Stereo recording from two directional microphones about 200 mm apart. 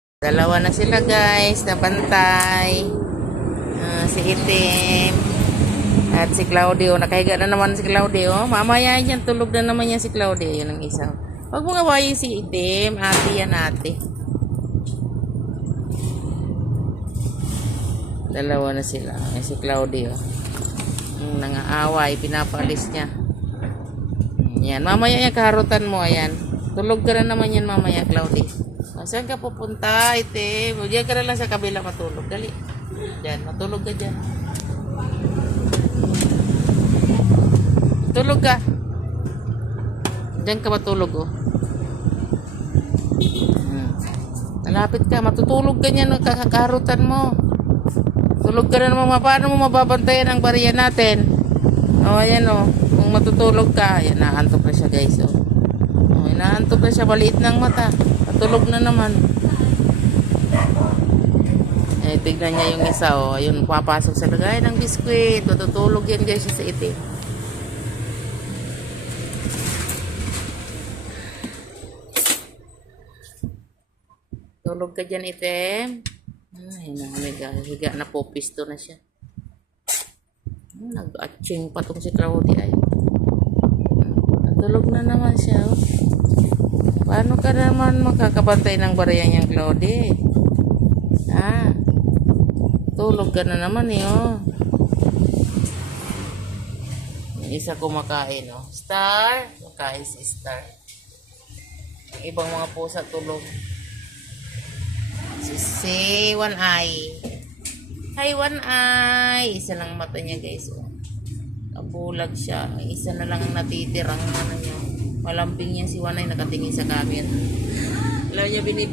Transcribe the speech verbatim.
Dalawa na sila guys, nabantay. Uh, si Itim at si Claudio. Nakahiga na naman si Claudio. Mamaya yan, tulog na naman yan si Claudio. Yun ang isa. Huwag mo ngawayin si Itim. Ate yan ate. Dalawa na sila. Yan si Claudio. Hmm, nangaaway. Pinapalis niya. Yan. Mamaya yan, kaharutan mo. Ayan. Tulog ka na naman yan mamaya, Claudio. Saan ka pupunta, Itim? Diyan ka na lang sa kabila matulog. Dali. Diyan, matulog ka dyan. Tulog ka. Diyan ka matulog, oh. Hmm. Malapit ka, matutulog ka niyan, kakakarutan mo. Tulog ka na naman. Paano mo mababantayan ang bariya natin? O, oh, ayan, oh. Kung matutulog ka, ayan, naantok na siya, guys, oh. Oh, naantok na siya, maliit ng mata. Tulog na naman. Eh, tignan niya yung isa, oh. Ayun, papasok sa lagay ng biskwit. Matutulog yan, guys, sa Itim. Tulog ka dyan, Itim. Ay, namiga. Higa na po, pisto na siya. Nag-atching pa tong si Claudia, ay. Tulog na naman siya, oh. Paano ka naman makakabantay ng bariya niyang Claudia? Ah, tulog ka na naman eh, oh. Yung isa kumakain, oh. Star, kumakain si Star. Yung ibang mga pusa tulog. Si, si One Eye. Hi, One Eye. Isa lang mata niya, guys, oh. Kabulag siya. Isa na lang ang natitirang ano niya. Malamping yan si One Eye, nakatingin sa camera. Alam niya, binibigyan.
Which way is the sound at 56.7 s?
5° right (ahead or behind).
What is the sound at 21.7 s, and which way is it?
A woman's voice, 5° left (ahead or behind).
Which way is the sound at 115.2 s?
10° right (ahead or behind).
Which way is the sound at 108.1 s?
10° right (ahead or behind).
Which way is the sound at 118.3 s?
15° right (ahead or behind).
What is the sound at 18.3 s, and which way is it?
Speech, 10° left (ahead or behind).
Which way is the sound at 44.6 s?
5° right (ahead or behind).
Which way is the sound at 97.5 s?
10° right (ahead or behind).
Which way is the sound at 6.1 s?
10° right (ahead or behind).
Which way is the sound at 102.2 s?
10° right (ahead or behind).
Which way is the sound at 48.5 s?
Centre (ahead or behind).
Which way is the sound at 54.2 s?
15° left (ahead or behind).